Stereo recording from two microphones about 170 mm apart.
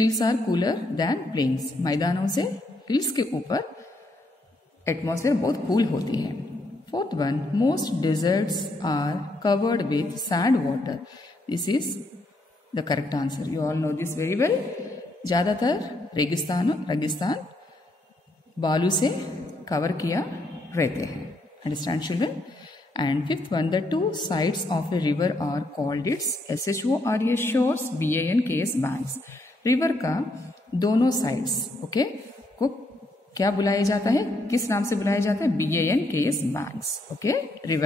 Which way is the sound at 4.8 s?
15° left (ahead or behind).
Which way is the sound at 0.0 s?
20° left (ahead or behind).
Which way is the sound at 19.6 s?
20° left (ahead or behind).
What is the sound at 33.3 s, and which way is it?
A woman's voice, 20° left (ahead or behind).